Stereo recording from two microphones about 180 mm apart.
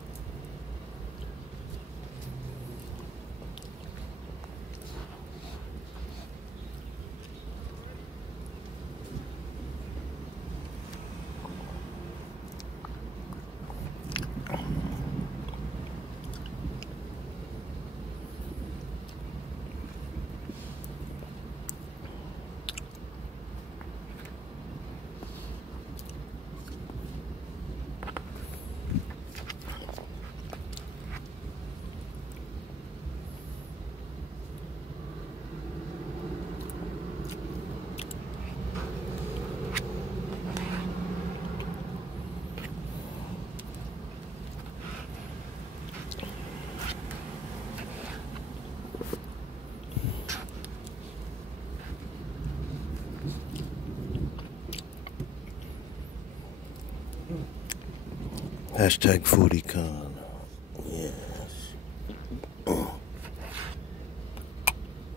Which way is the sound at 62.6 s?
15° left (ahead or behind).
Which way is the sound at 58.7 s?
45° left (ahead or behind).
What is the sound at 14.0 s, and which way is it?
Biting, 25° left (ahead or behind).